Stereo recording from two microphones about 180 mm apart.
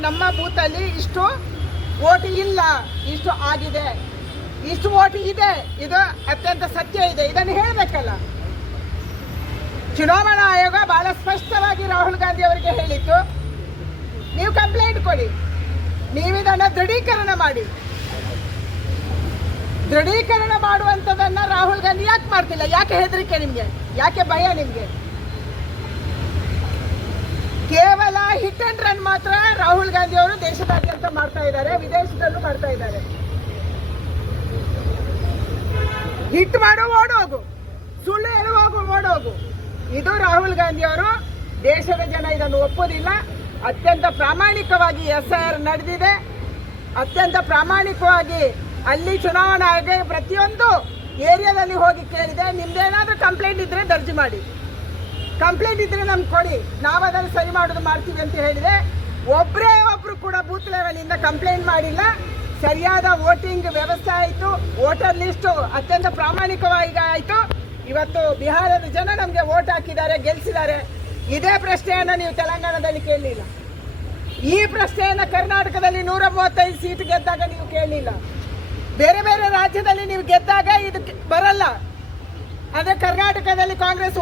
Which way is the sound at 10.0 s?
5° right (ahead or behind).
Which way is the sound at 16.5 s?
5° right (ahead or behind).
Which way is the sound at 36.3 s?
10° right (ahead or behind).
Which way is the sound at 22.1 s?
5° right (ahead or behind).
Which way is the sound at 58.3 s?
15° right (ahead or behind).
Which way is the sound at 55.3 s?
15° right (ahead or behind).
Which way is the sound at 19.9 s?
5° right (ahead or behind).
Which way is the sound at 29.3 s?
Centre (ahead or behind).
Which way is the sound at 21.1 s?
Centre (ahead or behind).